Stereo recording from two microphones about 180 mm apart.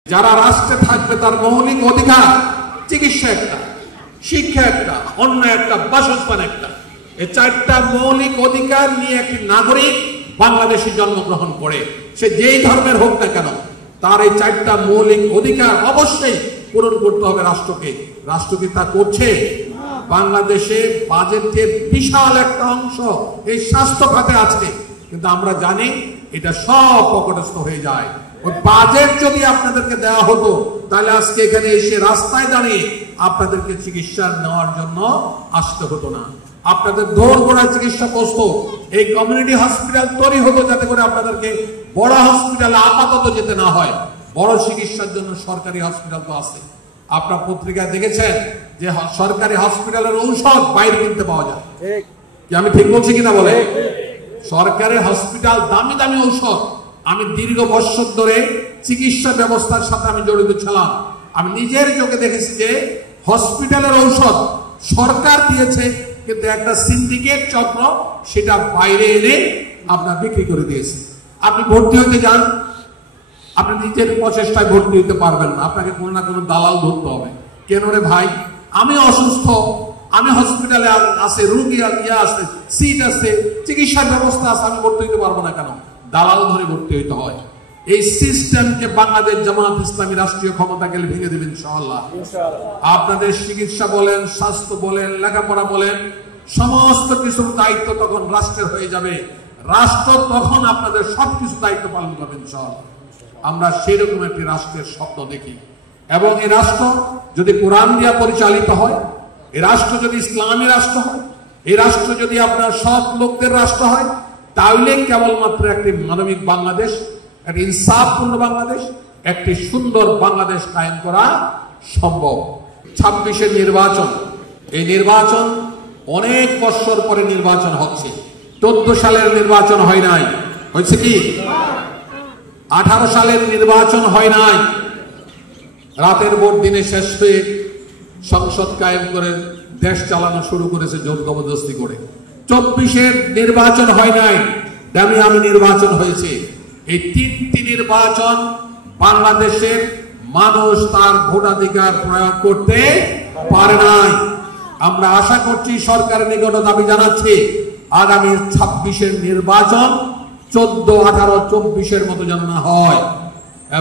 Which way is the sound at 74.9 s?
25° right (ahead or behind).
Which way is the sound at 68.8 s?
25° right (ahead or behind).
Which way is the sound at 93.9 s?
25° right (ahead or behind).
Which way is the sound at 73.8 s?
25° right (ahead or behind).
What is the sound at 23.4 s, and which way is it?
A man's voice, 25° right (ahead or behind).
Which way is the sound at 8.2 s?
25° right (ahead or behind).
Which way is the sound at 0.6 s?
25° right (ahead or behind).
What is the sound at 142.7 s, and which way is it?
A man's voice, 25° right (ahead or behind).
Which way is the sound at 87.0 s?
25° right (ahead or behind).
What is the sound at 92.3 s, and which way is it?
A man's voice, 20° right (ahead or behind).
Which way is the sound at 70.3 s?
25° right (ahead or behind).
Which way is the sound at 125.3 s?
25° right (ahead or behind).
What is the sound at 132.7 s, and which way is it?
A man's voice, 25° right (ahead or behind).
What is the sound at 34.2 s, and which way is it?
A man's voice, 45° right (ahead or behind).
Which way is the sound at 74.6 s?
45° right (ahead or behind).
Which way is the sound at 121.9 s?
25° right (ahead or behind).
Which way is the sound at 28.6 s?
25° right (ahead or behind).